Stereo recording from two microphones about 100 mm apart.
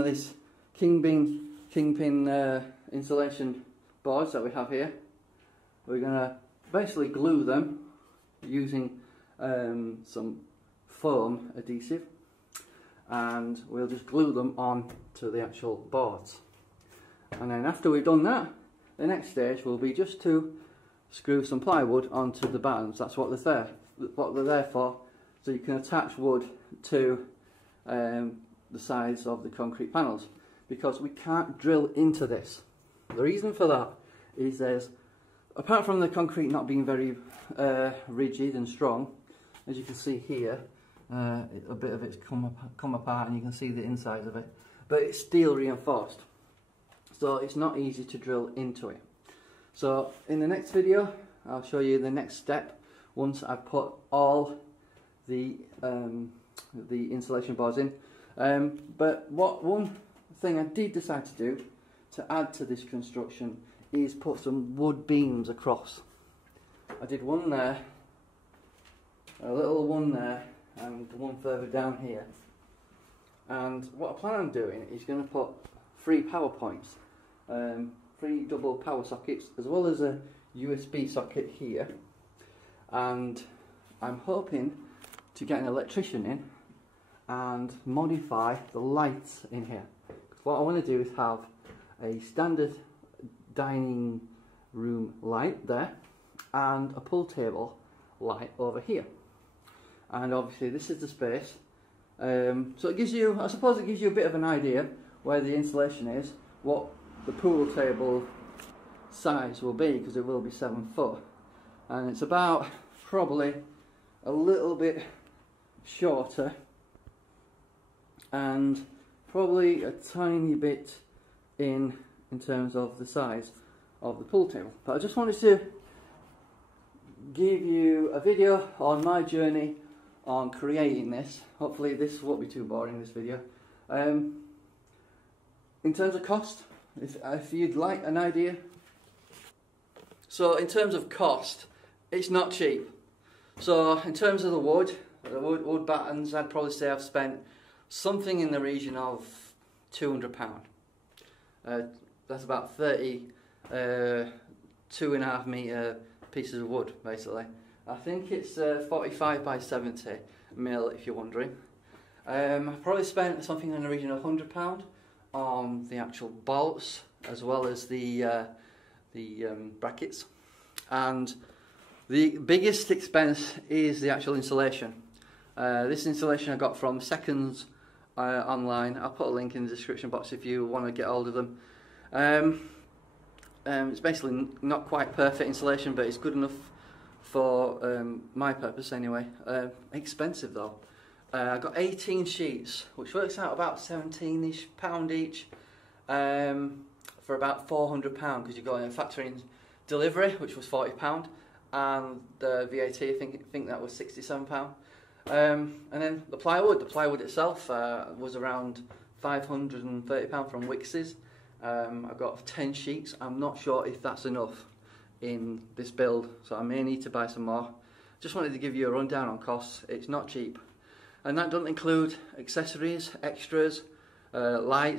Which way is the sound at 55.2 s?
40° left (ahead or behind).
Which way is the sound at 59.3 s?
30° left (ahead or behind).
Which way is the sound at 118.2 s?
15° left (ahead or behind).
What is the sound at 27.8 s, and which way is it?
Speech, 5° left (ahead or behind).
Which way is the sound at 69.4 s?
15° left (ahead or behind).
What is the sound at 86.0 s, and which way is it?
Speech, 20° left (ahead or behind).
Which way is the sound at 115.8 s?
15° left (ahead or behind).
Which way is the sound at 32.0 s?
35° left (ahead or behind).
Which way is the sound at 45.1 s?
25° left (ahead or behind).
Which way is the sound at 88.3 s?
35° left (ahead or behind).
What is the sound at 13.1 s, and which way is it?
Speech, 20° left (ahead or behind).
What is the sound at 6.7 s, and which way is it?
Speech, 20° left (ahead or behind).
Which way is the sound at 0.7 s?
20° right (ahead or behind).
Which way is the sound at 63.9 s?
30° left (ahead or behind).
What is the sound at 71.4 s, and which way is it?
Speech, 15° left (ahead or behind).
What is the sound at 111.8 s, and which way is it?
Speech, 5° right (ahead or behind).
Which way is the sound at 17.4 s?
20° left (ahead or behind).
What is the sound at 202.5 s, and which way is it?
Speech, 5° left (ahead or behind).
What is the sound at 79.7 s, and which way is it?
Speech, 30° left (ahead or behind).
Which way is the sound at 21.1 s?
10° left (ahead or behind).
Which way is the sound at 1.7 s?
5° right (ahead or behind).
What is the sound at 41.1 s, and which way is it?
Speech, 35° left (ahead or behind).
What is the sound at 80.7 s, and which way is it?
Speech, 15° left (ahead or behind).